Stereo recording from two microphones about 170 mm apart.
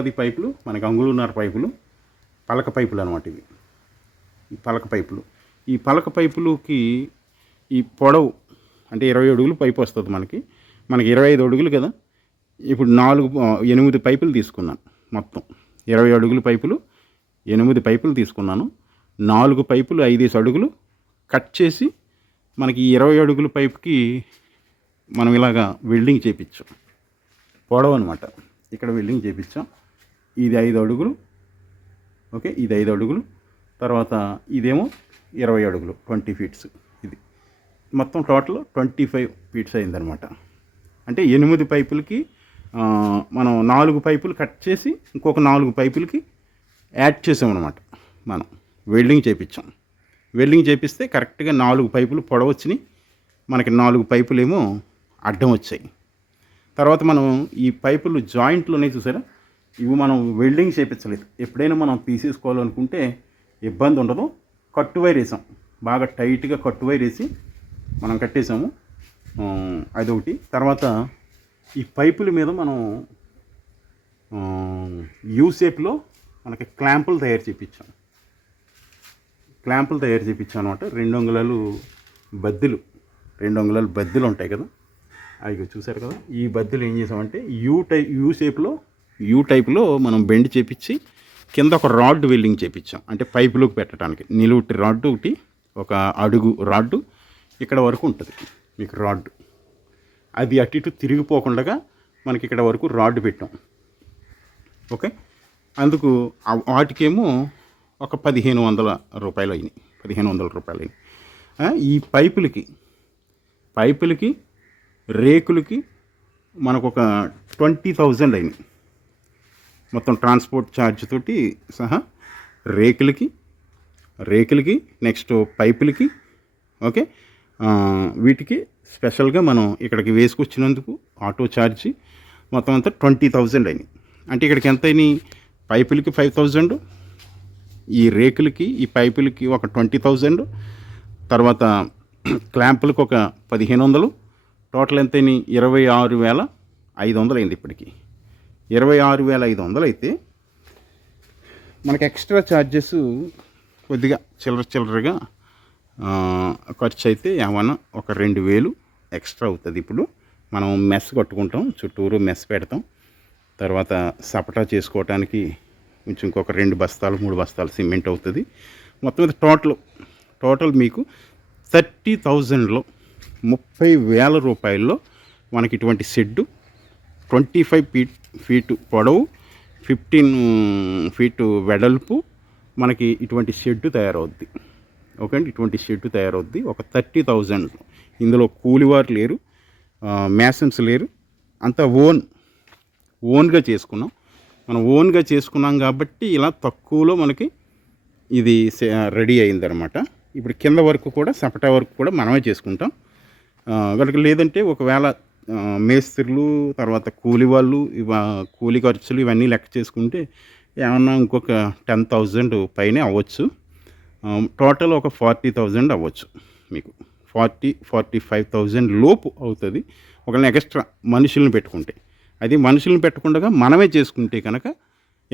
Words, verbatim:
అది పైపులు మనకి అంగుళన్నర పైపులు, పలక పైపులు అన్నమాట ఇవి. ఈ పలక పైపులు ఈ పలక పైపులకి ఈ పొడవు అంటే ఇరవై అడుగులు పైపు వస్తుంది మనకి. మనకి ఇరవై ఐదు అడుగులు కదా, ఇప్పుడు నాలుగు ఎనిమిది పైపులు తీసుకున్నాను. మొత్తం ఇరవై అడుగులు పైపులు ఎనిమిది పైపులు తీసుకున్నాను. నాలుగు పైపులు ఐదేసి అడుగులు కట్ చేసి మనకి ఇరవై అడుగుల పైపుకి మనం ఇలాగా వెల్డింగ్ చేయించాం. పొడవు అనమాట, ఇక్కడ వెల్డింగ్ చేయించాం. ఇది ఐదు అడుగులు, ఓకే, ఇది ఐదు అడుగులు. తర్వాత ఇదేమో ఇరవై అడుగులు, ట్వంటీ ఫీట్స్. ఇది మొత్తం టోటల్ ట్వంటీ ఫైవ్ ఫీట్స్ అయిందనమాట. అంటే ఎనిమిది పైపులకి మనం నాలుగు పైపులు కట్ చేసి ఇంకొక నాలుగు పైపులకి యాడ్ చేసామన్నమాట. మనం వెల్డింగ్ చేయించాం. వెల్డింగ్ చేపిస్తే కరెక్ట్గా నాలుగు పైపులు పొడవు వచ్చినాయి, మనకి నాలుగు పైపులు ఏమో అడ్డం వచ్చాయి. తర్వాత మనం ఈ పైపులు జాయింట్లోనే చూసారా, ఇవి మనం వెల్డింగ్ చేయించలేదు. ఎప్పుడైనా మనం తీసేసుకోవాలనుకుంటే ఇబ్బంది ఉండదు. కట్టు వైర్ వేసాం, బాగా టైట్గా కట్టు వైర్ వేసి మనం కట్టేసాము, అదొకటి. తర్వాత ఈ పైపుల మీద మనం యూ షేప్లో మనకి క్లాంపులు తయారు చేయించాం. క్లాంపులు తయారు చేయించాం అనమాట. రెండు అంగుళాలు బద్దెలు, రెండు అంగుళాలు బద్దెలు ఉంటాయి కదా, అవి చూసారు కదా. ఈ బద్దెలు ఏం చేసామంటే యూ టైప్ యూ షేప్లో యూ టైప్లో మనం బెండ్ చేపించి కింద ఒక రాడ్ వెల్డింగ్ చేయించాం. అంటే పైపులోకి పెట్టడానికి నిలువుటి రాడ్డు ఒకటి, ఒక అడుగు రాడ్డు ఇక్కడ వరకు ఉంటుంది మీకు రాడ్డు. అది అటు ఇటు తిరిగిపోకుండా మనకి ఇక్కడ వరకు రాడ్డు పెట్టాం, ఓకే. అందుకు వాటికేమో ఒక పదిహేను వందల రూపాయలు అయినాయి, పదిహేను వందల రూపాయలు అయినాయి. ఈ పైపులకి పైపులకి రేకులకి మనకు ఒక ట్వంటీ థౌజండ్ అయినాయి. మొత్తం ట్రాన్స్పోర్ట్ ఛార్జ్ తోటి సహా రేకులకి రేకులకి నెక్స్ట్ పైపులకి, ఓకే. వీటికి స్పెషల్గా మనం ఇక్కడికి వేసుకొచ్చినందుకు ఆటో ఛార్జీ మొత్తం అంతా ట్వంటీ థౌజండ్ అయినాయి. అంటే ఇక్కడికి ఎంత అయినాయి, పైపులకి ఫైవ్ థౌజండ్, ఈ రేకులకి ఈ పైపులకి ఒక ట్వంటీ థౌజండ్, తర్వాత క్లాంపులకు ఒక పదిహేను వందలు, టోటల్ ఎంత అయినాయి ఇరవై ఆరు వేల ఐదు వందలు అయింది. ఇప్పటికి ఇరవై ఆరు వేల ఐదు వందలు అయితే మనకి ఎక్స్ట్రా ఛార్జెస్ కొద్దిగా చిల్లర చిల్లరగా ఖర్చు అయితే ఏమన్నా ఒక రెండు వేలు ఎక్స్ట్రా అవుతుంది. ఇప్పుడు మనం మెస్ కట్టుకుంటాం, చుట్టూరు మెస్ పెడతాం, తర్వాత సపటా చేసుకోవటానికి కొంచెం ఇంకొక రెండు బస్తాలు మూడు బస్తాలు సిమెంట్ అవుతుంది. మొత్తం మీద టోటల్ టోటల్ మీకు థర్టీ థౌజండ్లో ముప్పై వేల రూపాయల్లో మనకి ఇటువంటి shed twenty five feet feet పొడవు, ఫిఫ్టీన్ ఫీటు వెడల్పు మనకి ఇటువంటి షెడ్డు తయారవుద్ది, ఓకే అండి. ఇటువంటి షెడ్డు తయారవుద్ది ఒక థర్టీ థౌజండ్. ఇందులో కూలివారు లేరు, మ్యాసన్స్ లేరు, అంతా ఓన్ ఓన్గా చేసుకున్నాం. మనం ఓన్గా చేసుకున్నాం కాబట్టి ఇలా తక్కువలో మనకి ఇది రెడీ అయిందనమాట. ఇప్పుడు కింద వరకు కూడా సపటా వరకు కూడా మనమే చేసుకుంటాం కనుక. లేదంటే ఒకవేళ మేస్త్రులు తర్వాత కూలి వాళ్ళు ఇవ కూలి ఖర్చులు ఇవన్నీ లెక్క చేసుకుంటే ఏమన్నా ఇంకొక టెన్ థౌజండ్ పైనే అవ్వచ్చు. టోటల్ ఒక ఫార్టీ థౌజండ్ అవ్వచ్చు మీకు, ఫార్టీ ఫార్టీ ఫైవ్ థౌజండ్ లోపు అవుతుంది ఒకవేళ ఎక్స్ట్రా మనుషులను పెట్టుకుంటే. అది మనుషులను పెట్టకుండా మనమే చేసుకుంటే కనుక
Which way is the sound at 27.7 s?
10° right (ahead or behind).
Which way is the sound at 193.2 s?
10° right (ahead or behind).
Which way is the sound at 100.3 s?
Centre (ahead or behind).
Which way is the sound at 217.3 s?
Centre (ahead or behind).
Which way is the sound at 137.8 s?
5° right (ahead or behind).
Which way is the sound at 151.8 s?
15° right (ahead or behind).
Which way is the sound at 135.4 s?
Centre (ahead or behind).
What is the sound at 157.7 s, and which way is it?
Speech, centre (ahead or behind).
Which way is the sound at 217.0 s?
Centre (ahead or behind).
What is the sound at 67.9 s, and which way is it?
Speech, 15° right (ahead or behind).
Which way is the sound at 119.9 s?
5° right (ahead or behind).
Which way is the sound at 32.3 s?
15° right (ahead or behind).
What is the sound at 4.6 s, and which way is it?
Speech, centre (ahead or behind).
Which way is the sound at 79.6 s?
15° right (ahead or behind).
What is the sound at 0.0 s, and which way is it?
Speech, 5° right (ahead or behind).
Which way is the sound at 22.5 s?
10° right (ahead or behind).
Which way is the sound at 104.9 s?
Centre (ahead or behind).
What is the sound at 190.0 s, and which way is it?
Speech, 10° right (ahead or behind).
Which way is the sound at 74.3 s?
15° right (ahead or behind).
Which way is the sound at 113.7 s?
10° right (ahead or behind).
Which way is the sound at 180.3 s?
Centre (ahead or behind).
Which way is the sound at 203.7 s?
Centre (ahead or behind).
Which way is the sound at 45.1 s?
5° right (ahead or behind).